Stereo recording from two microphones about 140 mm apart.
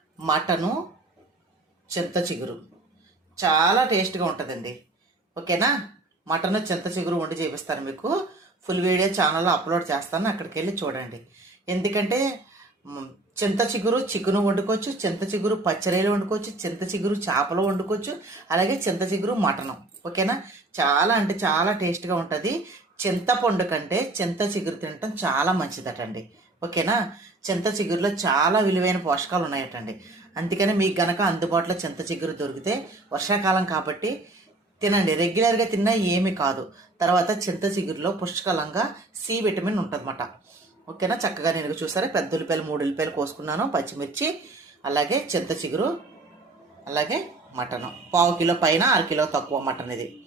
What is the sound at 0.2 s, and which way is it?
Speech, 25° right (ahead or behind).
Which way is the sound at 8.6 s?
20° right (ahead or behind).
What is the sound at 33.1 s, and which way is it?
Speech, 25° right (ahead or behind).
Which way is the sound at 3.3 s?
25° right (ahead or behind).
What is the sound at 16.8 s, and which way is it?
Speech, 20° right (ahead or behind).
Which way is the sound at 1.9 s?
25° right (ahead or behind).